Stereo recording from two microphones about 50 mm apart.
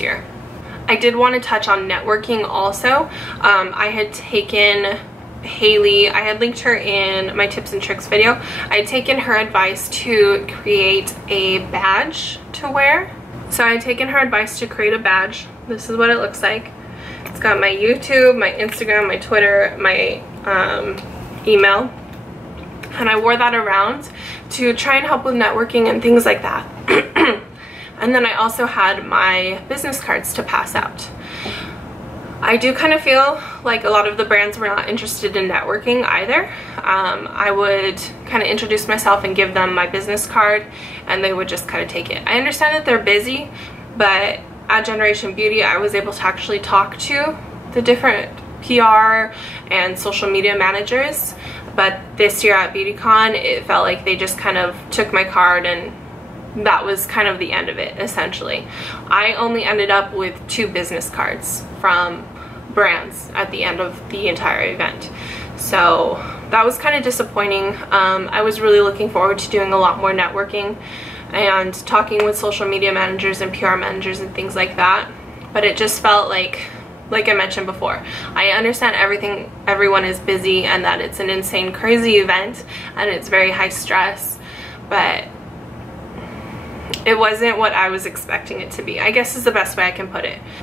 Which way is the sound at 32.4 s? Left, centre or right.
Centre.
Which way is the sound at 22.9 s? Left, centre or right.
Centre.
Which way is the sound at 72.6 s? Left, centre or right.
Centre.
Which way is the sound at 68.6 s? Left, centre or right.
Centre.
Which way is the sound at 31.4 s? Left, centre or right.
Centre.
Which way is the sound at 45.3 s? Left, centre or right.
Centre.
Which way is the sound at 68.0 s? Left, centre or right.
Centre.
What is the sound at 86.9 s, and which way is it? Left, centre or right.
A woman's voice, centre.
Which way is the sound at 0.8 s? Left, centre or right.
Centre.